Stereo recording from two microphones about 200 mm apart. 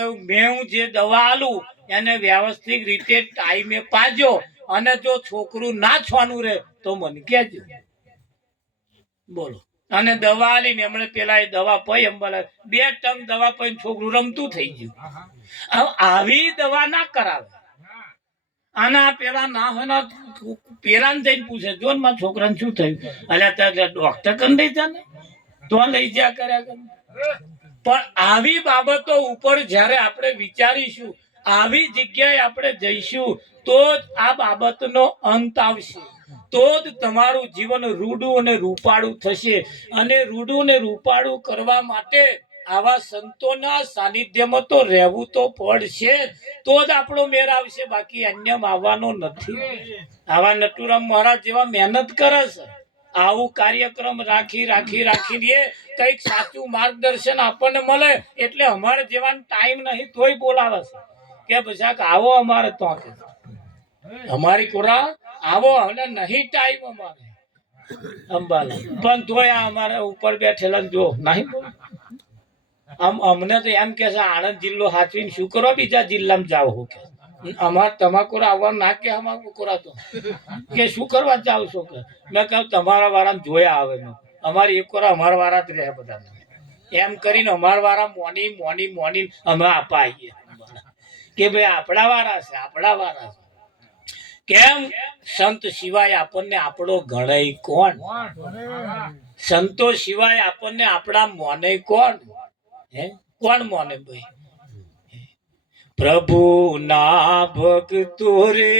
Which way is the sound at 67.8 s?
65° right (ahead or behind).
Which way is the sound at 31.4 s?
30° right (ahead or behind).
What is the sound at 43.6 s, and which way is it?
Speech, 25° left (ahead or behind).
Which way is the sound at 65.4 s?
25° left (ahead or behind).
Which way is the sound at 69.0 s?
25° left (ahead or behind).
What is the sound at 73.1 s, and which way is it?
A man's voice, 25° left (ahead or behind).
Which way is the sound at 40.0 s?
25° left (ahead or behind).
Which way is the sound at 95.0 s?
25° left (ahead or behind).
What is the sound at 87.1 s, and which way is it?
Speech, 25° left (ahead or behind).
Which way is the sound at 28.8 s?
30° right (ahead or behind).